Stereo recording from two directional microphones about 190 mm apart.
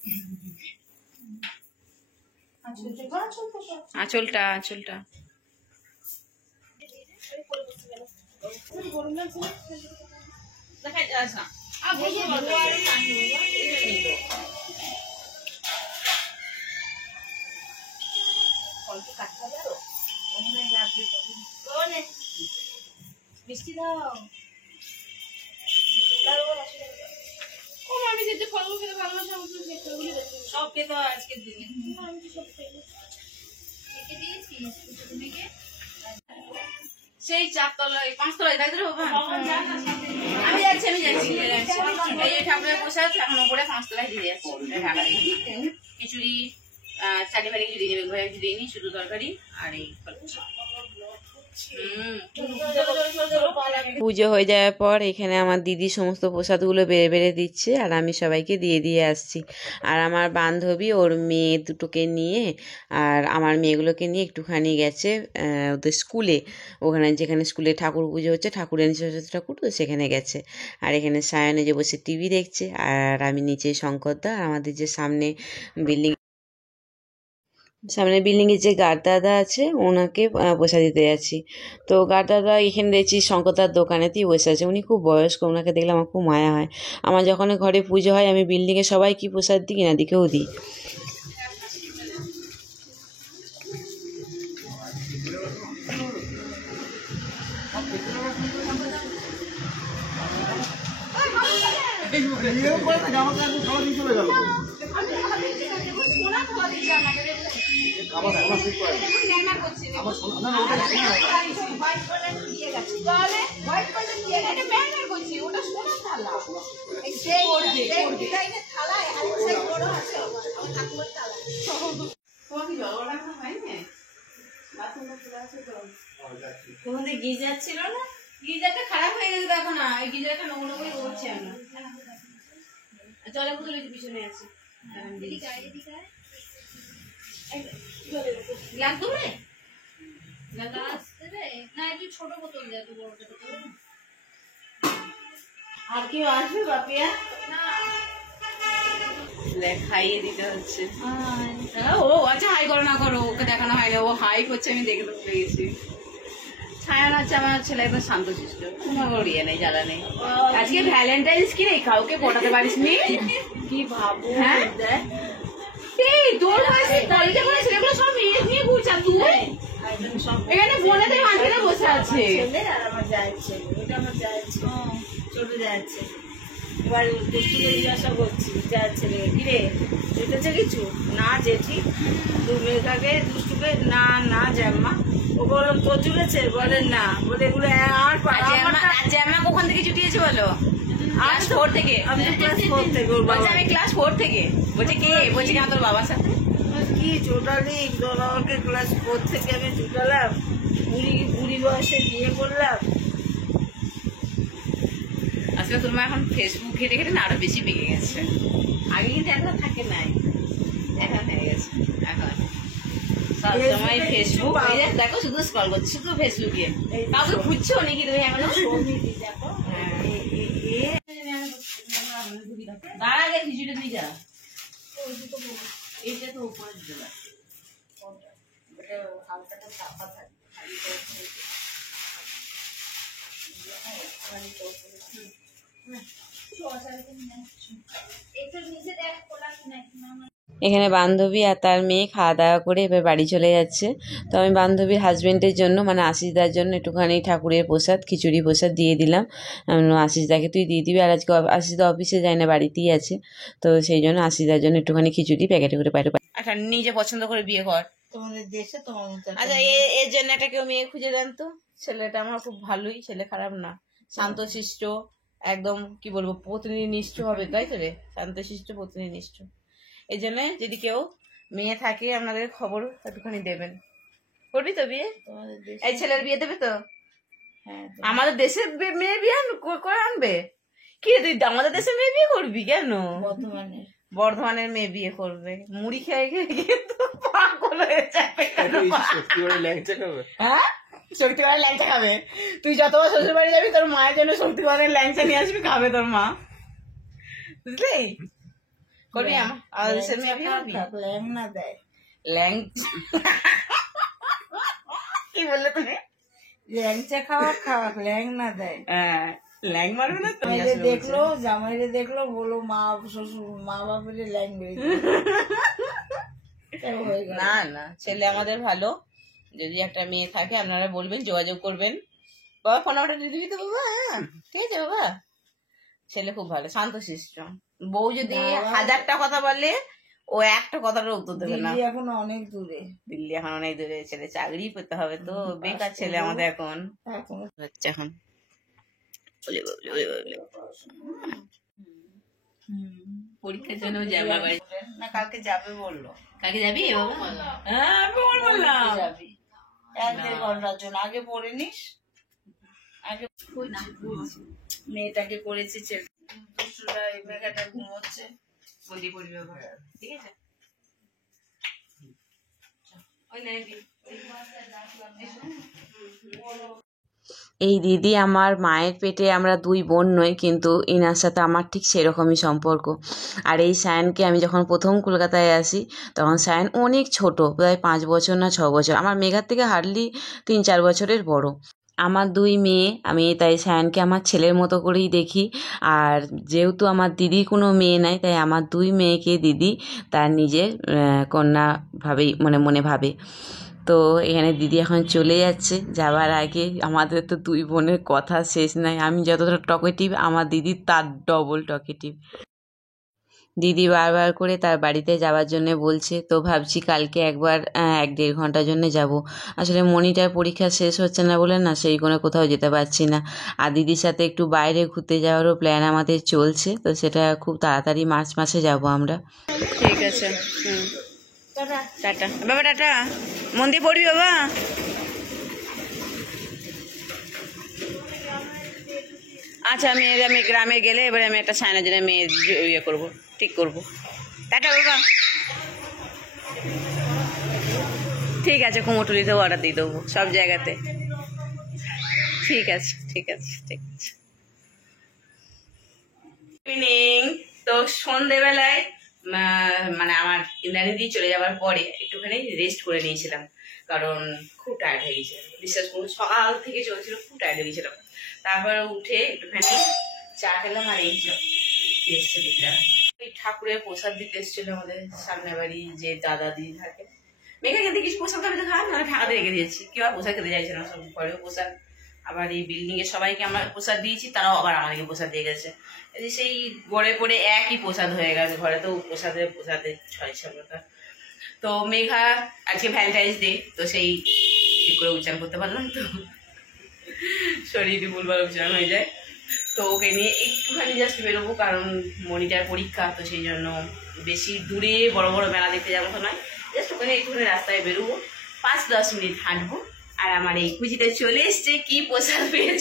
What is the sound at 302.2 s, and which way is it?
A woman's voice, 20° right (ahead or behind).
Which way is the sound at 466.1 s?
25° left (ahead or behind).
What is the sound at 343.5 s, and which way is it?
A woman's voice, 25° left (ahead or behind).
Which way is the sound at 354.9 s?
15° left (ahead or behind).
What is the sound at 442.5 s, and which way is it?
Speech, 5° right (ahead or behind).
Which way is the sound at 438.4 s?
10° right (ahead or behind).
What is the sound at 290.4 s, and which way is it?
A woman's voice, 20° right (ahead or behind).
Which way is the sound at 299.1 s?
20° right (ahead or behind).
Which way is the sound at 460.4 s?
25° left (ahead or behind).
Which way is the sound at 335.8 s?
10° right (ahead or behind).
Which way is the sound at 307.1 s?
15° right (ahead or behind).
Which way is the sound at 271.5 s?
20° right (ahead or behind).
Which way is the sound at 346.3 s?
30° left (ahead or behind).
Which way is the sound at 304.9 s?
15° left (ahead or behind).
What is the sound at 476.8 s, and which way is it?
A man's voice, centre (ahead or behind).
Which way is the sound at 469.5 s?
Centre (ahead or behind).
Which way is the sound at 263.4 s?
25° right (ahead or behind).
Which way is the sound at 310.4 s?
15° right (ahead or behind).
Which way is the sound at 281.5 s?
10° right (ahead or behind).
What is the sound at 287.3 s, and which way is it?
Chuckle, 10° right (ahead or behind).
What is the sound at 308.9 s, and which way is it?
Speech, 15° left (ahead or behind).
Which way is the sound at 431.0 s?
10° right (ahead or behind).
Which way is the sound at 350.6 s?
5° right (ahead or behind).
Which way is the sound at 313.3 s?
20° right (ahead or behind).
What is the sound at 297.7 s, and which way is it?
A woman's voice, 10° right (ahead or behind).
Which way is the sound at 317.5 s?
15° right (ahead or behind).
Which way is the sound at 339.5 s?
15° right (ahead or behind).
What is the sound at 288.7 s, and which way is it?
A woman's voice, 5° right (ahead or behind).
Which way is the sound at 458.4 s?
5° right (ahead or behind).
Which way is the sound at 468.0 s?
15° left (ahead or behind).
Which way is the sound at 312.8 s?
35° right (ahead or behind).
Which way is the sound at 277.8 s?
Centre (ahead or behind).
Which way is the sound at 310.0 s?
10° left (ahead or behind).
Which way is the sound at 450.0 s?
Centre (ahead or behind).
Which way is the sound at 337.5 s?
55° right (ahead or behind).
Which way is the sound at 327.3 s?
10° right (ahead or behind).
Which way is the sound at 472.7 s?
Centre (ahead or behind).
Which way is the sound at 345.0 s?
5° right (ahead or behind).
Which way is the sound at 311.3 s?
15° right (ahead or behind).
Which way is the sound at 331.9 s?
25° right (ahead or behind).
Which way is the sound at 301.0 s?
35° right (ahead or behind).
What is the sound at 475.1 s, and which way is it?
A man's voice, centre (ahead or behind).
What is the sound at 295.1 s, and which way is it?
A woman's voice, centre (ahead or behind).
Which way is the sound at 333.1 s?
5° right (ahead or behind).